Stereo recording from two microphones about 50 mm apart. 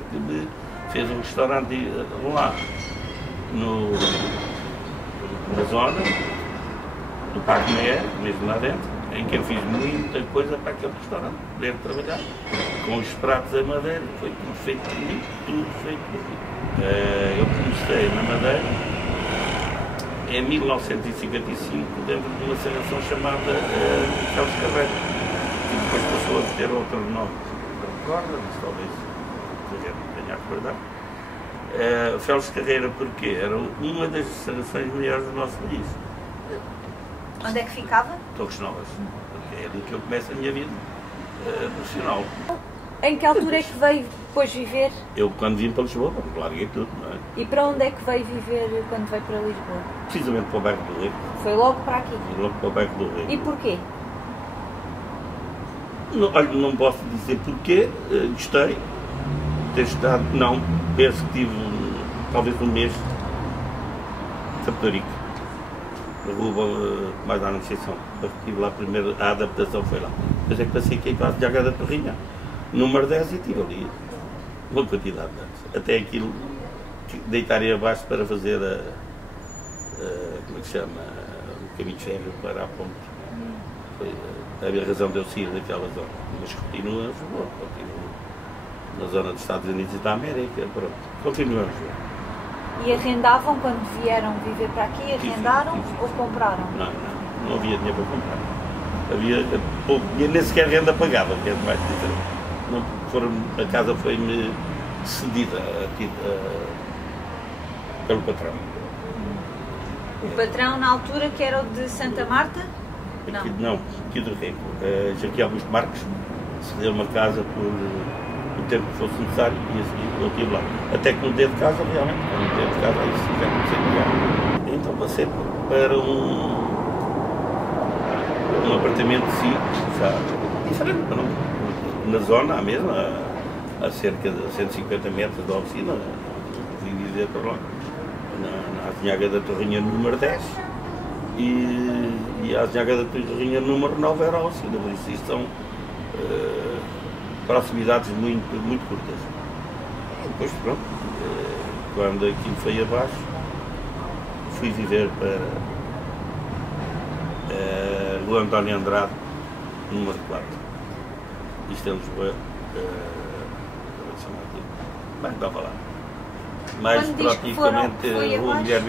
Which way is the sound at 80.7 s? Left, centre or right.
Centre.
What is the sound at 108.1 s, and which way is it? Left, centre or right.
Speech, centre.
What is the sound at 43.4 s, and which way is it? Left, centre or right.
A woman's voice, left.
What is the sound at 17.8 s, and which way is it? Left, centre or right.
Speech, right.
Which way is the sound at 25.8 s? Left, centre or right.
Left.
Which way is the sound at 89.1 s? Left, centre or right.
Centre.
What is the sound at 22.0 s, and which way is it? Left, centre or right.
Speech, centre.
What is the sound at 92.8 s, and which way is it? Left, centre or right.
A woman's voice, right.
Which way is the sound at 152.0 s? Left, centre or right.
Centre.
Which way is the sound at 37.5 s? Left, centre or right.
Centre.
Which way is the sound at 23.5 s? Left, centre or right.
Right.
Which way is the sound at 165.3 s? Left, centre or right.
Centre.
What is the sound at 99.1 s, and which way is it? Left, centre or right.
Speech, centre.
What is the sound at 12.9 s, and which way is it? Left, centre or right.
Speech, centre.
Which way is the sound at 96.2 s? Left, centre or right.
Centre.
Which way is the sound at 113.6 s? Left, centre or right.
Centre.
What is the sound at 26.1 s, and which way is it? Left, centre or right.
Speech, left.